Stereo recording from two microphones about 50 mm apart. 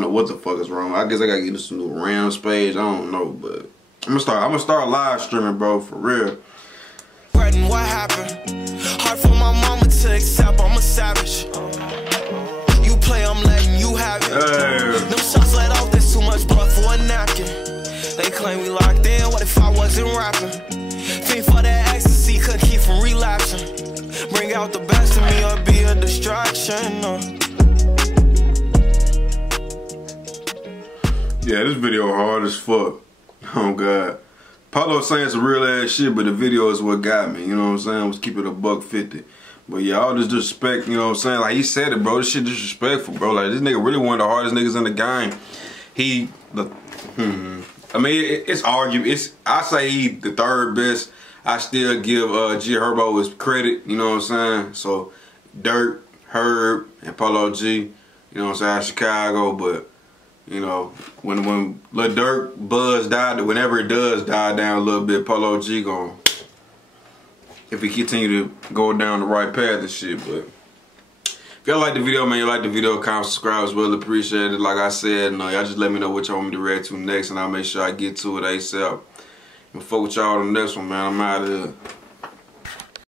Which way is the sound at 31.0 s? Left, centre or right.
Centre.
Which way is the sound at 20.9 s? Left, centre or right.
Centre.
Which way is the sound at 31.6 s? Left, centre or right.
Left.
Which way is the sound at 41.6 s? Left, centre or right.
Left.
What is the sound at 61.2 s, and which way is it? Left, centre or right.
Speech, left.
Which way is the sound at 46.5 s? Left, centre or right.
Centre.